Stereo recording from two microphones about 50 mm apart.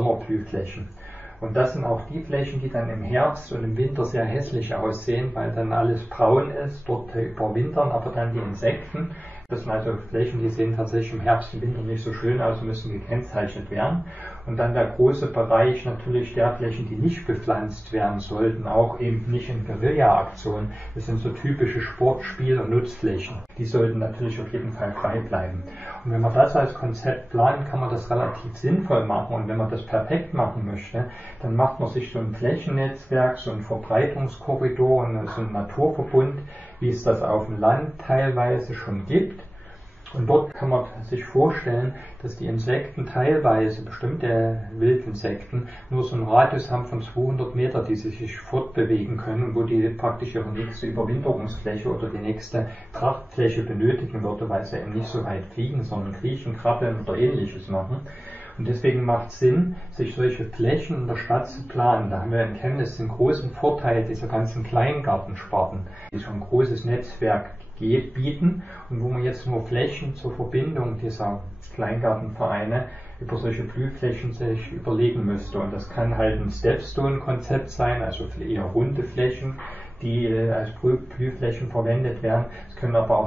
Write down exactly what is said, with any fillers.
Blühflächen. Und das sind auch die Flächen, die dann im Herbst und im Winter sehr hässlich aussehen, weil dann alles braun ist, dort überwintern aber dann die Insekten. Das sind also Flächen, die sehen tatsächlich im Herbst und Winter nicht so schön aus, müssen gekennzeichnet werden. Und dann der große Bereich natürlich der Flächen, die nicht bepflanzt werden sollten, auch eben nicht in Guerilla-Aktionen. Das sind so typische Sport-, Spiel- und Nutzflächen. Die sollten natürlich auf jeden Fall frei bleiben. Und wenn man das als Konzept plant, kann man das relativ sinnvoll machen. Und wenn man das perfekt machen möchte, dann macht man sich so ein Flächennetzwerk, so ein Verbreitungskorridor und so ein Naturverbund, wie es das auf dem Land teilweise schon gibt. Und dort kann man sich vorstellen, dass die Insekten teilweise, bestimmte Wildinsekten, nur so einen Radius haben von zweihundert Meter, die sie sich fortbewegen können, wo die praktisch ihre nächste Überwinterungsfläche oder die nächste Trachtfläche benötigen würde, weil sie eben nicht so weit fliegen, sondern kriechen, krabbeln oder ähnliches machen. Und deswegen macht es Sinn, sich solche Flächen in der Stadt zu planen. Da haben wir in Chemnitz den großen Vorteil dieser ganzen Kleingartensparten, die schon ein großes Netzwerk bieten und wo man jetzt nur Flächen zur Verbindung dieser Kleingartenvereine über solche Blühflächen sich überlegen müsste. Und das kann halt ein Stepstone-Konzept sein, also eher runde Flächen, die als Blühflächen verwendet werden. Es können aber auch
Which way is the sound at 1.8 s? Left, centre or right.
Right.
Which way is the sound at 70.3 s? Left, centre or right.
Right.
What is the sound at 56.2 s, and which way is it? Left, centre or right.
Speech, left.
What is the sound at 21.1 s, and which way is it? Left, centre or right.
Speech, right.